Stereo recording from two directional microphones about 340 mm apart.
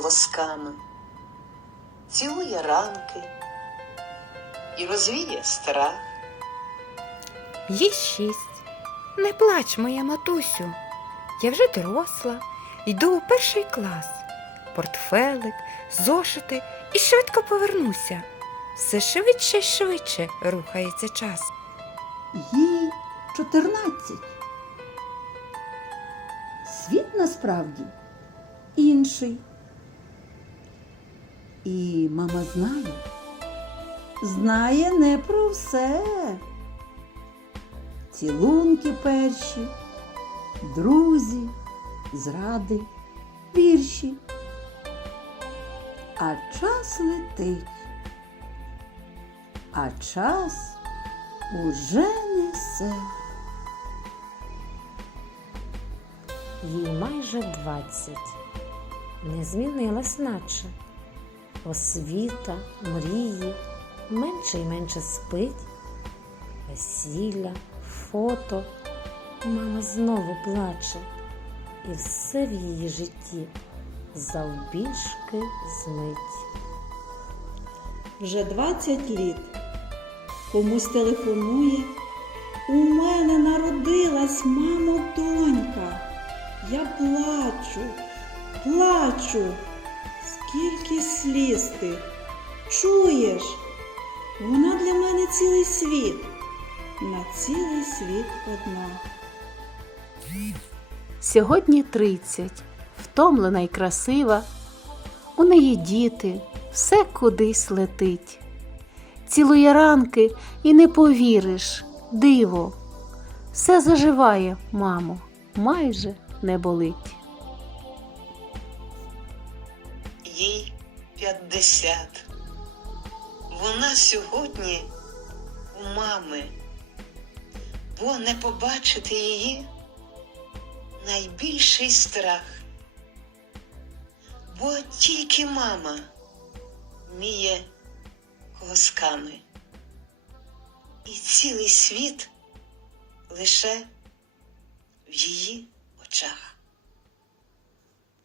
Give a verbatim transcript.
восками, цілує ранки і розвіє страх. Їй шість. Не плач, моя матусю, я вже доросла, йду у перший клас. Портфелик, зошити і швидко повернуся. Все швидше й швидше рухається час. Їй чотирнадцять. Світ насправді інший. І мама знає, знає не про все. Цілунки перші, друзі, зради, вірші. А час летить, а час уже несе. Їй майже двадцять, не змінилась наче. Освіта, мрії, менше й менше спить. Весілля, фото, мама знову плаче. І все в її житті завбільшки змить. Вже двадцять літ комусь телефонує: у мене народилась, мамо, донька. Я плачу, плачу. Скільки сліз ти, чуєш? Вона для мене цілий світ, на цілий світ одна. Сьогодні тридцять, втомлена й красива, у неї діти, все кудись летить. Цілує ранки і не повіриш, диво, все заживає, мамо, майже не болить. Їй п'ятдесят. Вона сьогодні у мами, бо не побачити її найбільший страх. Бо тільки мама вміє колосками. І цілий світ лише в її очах.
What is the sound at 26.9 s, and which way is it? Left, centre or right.
Speech, right.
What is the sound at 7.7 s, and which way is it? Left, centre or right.
Speech, centre.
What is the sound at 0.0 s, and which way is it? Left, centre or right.
A woman's voice, centre.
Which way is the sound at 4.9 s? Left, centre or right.
Centre.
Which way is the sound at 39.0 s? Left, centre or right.
Right.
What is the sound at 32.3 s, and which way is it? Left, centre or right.
Speech, centre.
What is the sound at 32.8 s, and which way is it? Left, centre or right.
Music, centre.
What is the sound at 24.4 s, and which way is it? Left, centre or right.
Music, centre.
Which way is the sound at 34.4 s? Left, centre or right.
Right.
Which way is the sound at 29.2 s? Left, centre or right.
Right.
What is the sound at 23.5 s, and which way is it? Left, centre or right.
Speech, right.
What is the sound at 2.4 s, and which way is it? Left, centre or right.
A woman's voice, centre.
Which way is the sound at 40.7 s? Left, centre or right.
Right.